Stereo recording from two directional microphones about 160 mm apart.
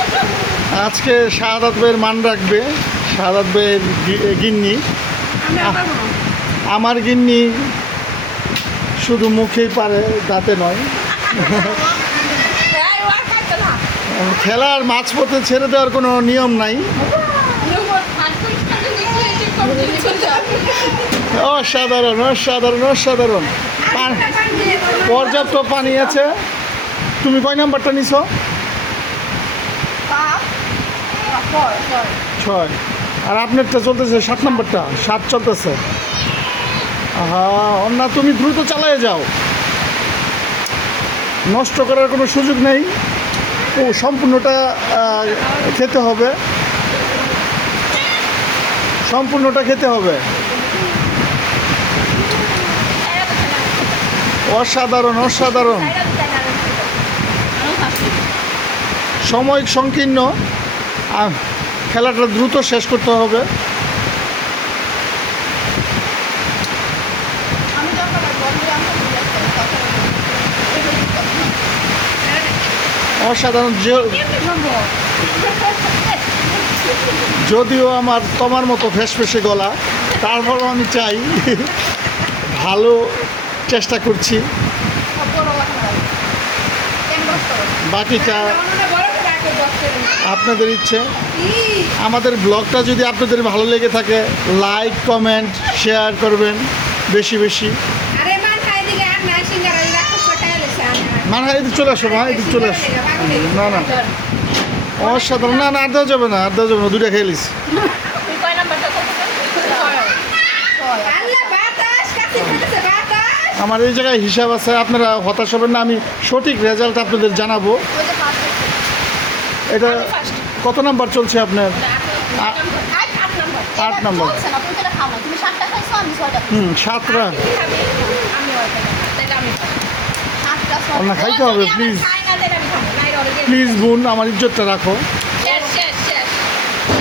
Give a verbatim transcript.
আজকে শাহাদাত ভাইয়ের মান রাখবে শাহাদাত ভাইয়ের গিন্নি। আমার গিন্নি শুধু মুখেই পারে, দাঁতে নয়। খেলার মাঝপথে ছেড়ে দেওয়ার কোনো নিয়ম নাই। অসাধারণ অসাধারণ অসাধারণ। পর্যাপ্ত পানি আছে। তুমি কয় নাম্বারটা নিছো? ছয়। আর আপনারটা চলতেছে সাত নাম্বারটা, সাত চলতেছে। হ্যাঁ না, তুমি দ্রুত চালিয়ে যাও, নষ্ট করার কোনো সুযোগ নেই। ও সম্পূর্ণটা খেতে হবে, সম্পূর্ণটা খেতে হবে। অসাধারণ অসাধারণ। সময় সংকীর্ণ, খেলাটা দ্রুত শেষ করতে হবে। অসাধারণ। যদিও আমার তোমার মতো ফেসফেসে গলা, তারপরও আমি চাই ভালো চেষ্টা করছি। বাকিটা আপনাদের ইচ্ছে। আমাদের ব্লগটা যদি আপনাদের ভালো লেগে থাকে লাইক কমেন্ট শেয়ার করবেন বেশি বেশি। মানে এদিকে চলে আসো, মা এদিকে চলে আসো। না না অসাধারণ। না না আর দেওয়া যাবে না, আর দেওয়া যাবে না, দুইটা খেয়ে নিস। আমার এই জায়গায় হিসাব আছে, আপনারা হতাশ হবেন না, আমি সঠিক রেজাল্ট আপনাদের জানাবো। এটা কত নাম্বার চলছে আপনার? আট নাম্বার। হুম সাতটা না খাইতে হবে। প্লিজ প্লিজ বোন, আমার ইজ্জতটা রাখো।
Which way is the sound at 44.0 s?
20° left (ahead or behind).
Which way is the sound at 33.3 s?
15° left (ahead or behind).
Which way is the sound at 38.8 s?
10° left (ahead or behind).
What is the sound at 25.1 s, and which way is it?
Speech, 10° left (ahead or behind).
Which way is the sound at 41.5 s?
15° left (ahead or behind).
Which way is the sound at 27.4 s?
15° left (ahead or behind).